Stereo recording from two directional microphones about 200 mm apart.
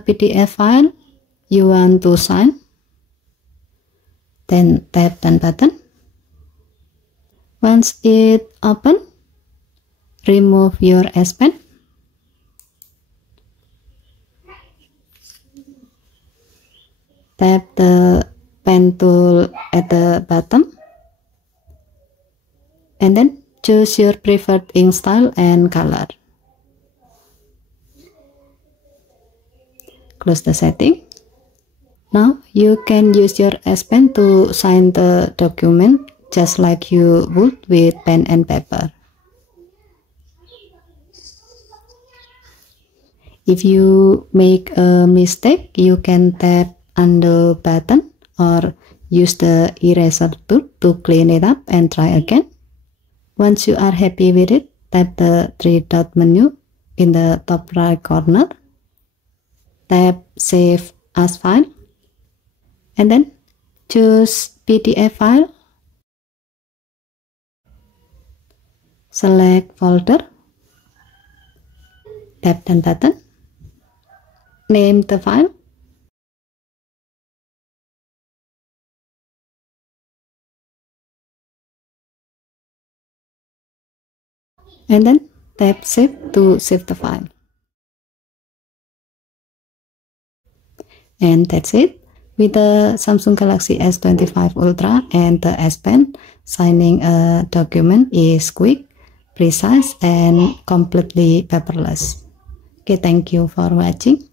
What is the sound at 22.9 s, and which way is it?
Speech, 30° left (ahead or behind).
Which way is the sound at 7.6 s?
30° left (ahead or behind).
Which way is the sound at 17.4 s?
30° left (ahead or behind).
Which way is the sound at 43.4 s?
35° left (ahead or behind).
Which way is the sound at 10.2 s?
30° left (ahead or behind).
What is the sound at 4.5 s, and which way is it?
Speech, 30° left (ahead or behind).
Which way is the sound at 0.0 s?
30° left (ahead or behind).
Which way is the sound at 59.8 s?
35° left (ahead or behind).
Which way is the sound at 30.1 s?
35° left (ahead or behind).